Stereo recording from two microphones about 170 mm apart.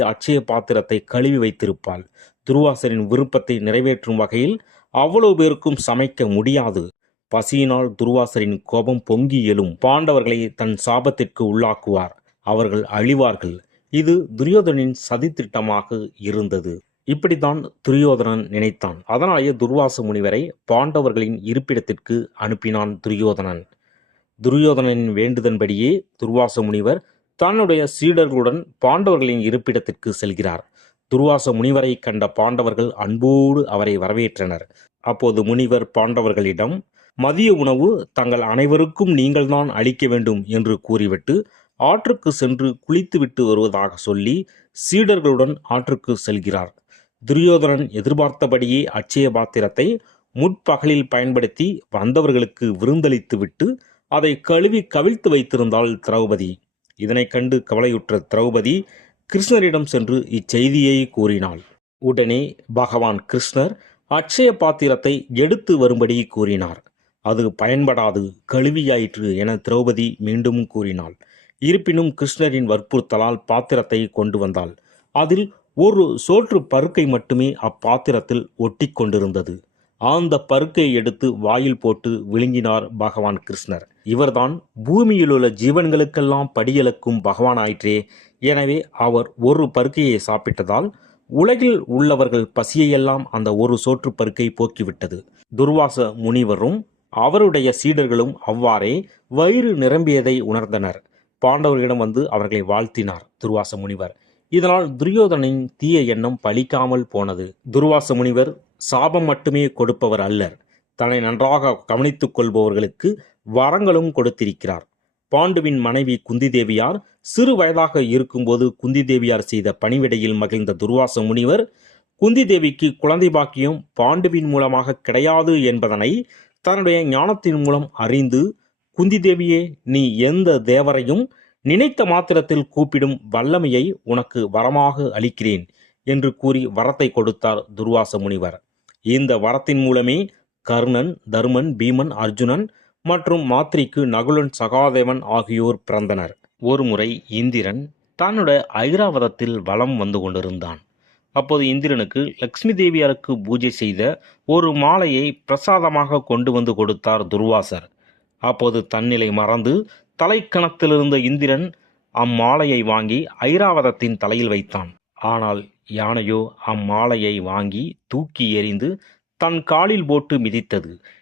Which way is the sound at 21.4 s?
30° left (ahead or behind).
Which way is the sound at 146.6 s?
20° left (ahead or behind).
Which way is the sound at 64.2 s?
35° left (ahead or behind).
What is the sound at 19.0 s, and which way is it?
Speech, 25° left (ahead or behind).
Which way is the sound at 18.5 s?
45° left (ahead or behind).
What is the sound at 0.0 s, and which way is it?
Speech, 40° left (ahead or behind).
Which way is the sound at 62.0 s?
30° left (ahead or behind).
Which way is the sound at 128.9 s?
30° left (ahead or behind).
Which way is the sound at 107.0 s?
25° left (ahead or behind).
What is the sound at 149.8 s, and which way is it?
Speech, 10° left (ahead or behind).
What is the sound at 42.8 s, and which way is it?
Speech, 40° left (ahead or behind).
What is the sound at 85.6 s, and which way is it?
Speech, 30° left (ahead or behind).